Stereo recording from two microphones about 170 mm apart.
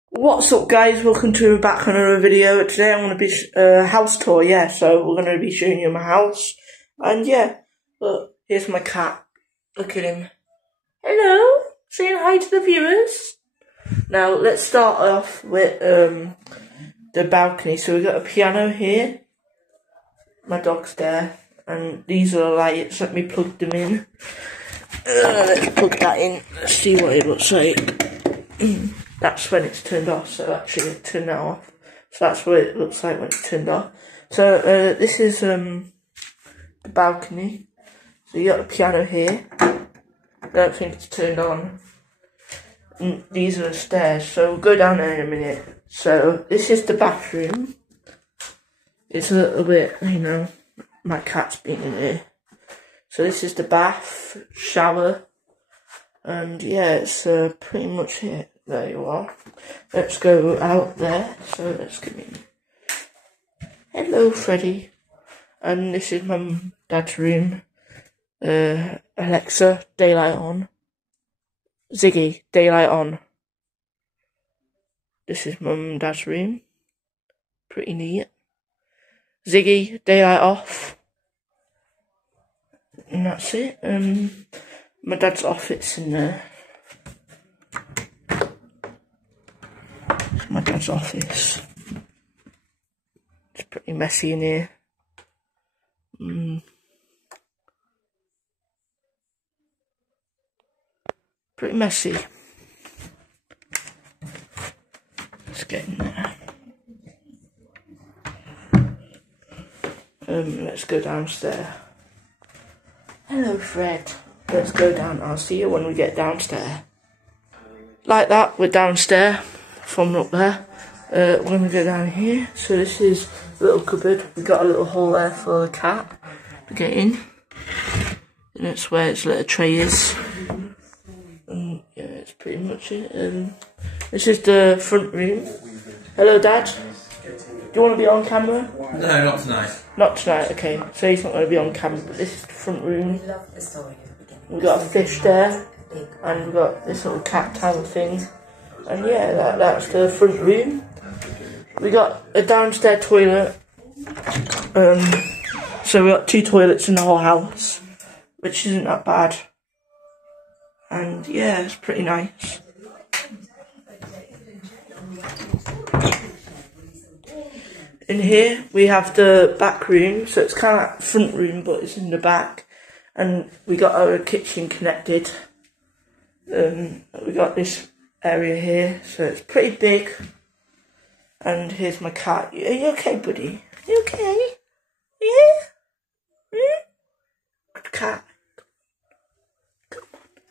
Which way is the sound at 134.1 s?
20° left (ahead or behind).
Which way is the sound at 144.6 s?
25° right (ahead or behind).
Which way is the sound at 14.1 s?
10° right (ahead or behind).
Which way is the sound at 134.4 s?
5° left (ahead or behind).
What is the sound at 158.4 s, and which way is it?
Speech, 5° left (ahead or behind).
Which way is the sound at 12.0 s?
10° right (ahead or behind).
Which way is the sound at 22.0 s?
Centre (ahead or behind).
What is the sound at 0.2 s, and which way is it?
Speech, 10° right (ahead or behind).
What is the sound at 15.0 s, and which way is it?
Speech, 25° right (ahead or behind).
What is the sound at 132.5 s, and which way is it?
Speech, 20° left (ahead or behind).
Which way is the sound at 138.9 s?
80° left.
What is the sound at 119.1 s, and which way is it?
Speech, centre (ahead or behind).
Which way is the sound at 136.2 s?
25° left (ahead or behind).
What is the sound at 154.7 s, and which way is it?
Speech, 15° left (ahead or behind).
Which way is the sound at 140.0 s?
10° left (ahead or behind).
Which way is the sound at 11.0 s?
10° right (ahead or behind).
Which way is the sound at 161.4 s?
Centre (ahead or behind).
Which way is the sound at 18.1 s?
5° right (ahead or behind).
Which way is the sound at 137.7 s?
20° left (ahead or behind).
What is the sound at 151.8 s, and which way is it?
Speech, 20° right (ahead or behind).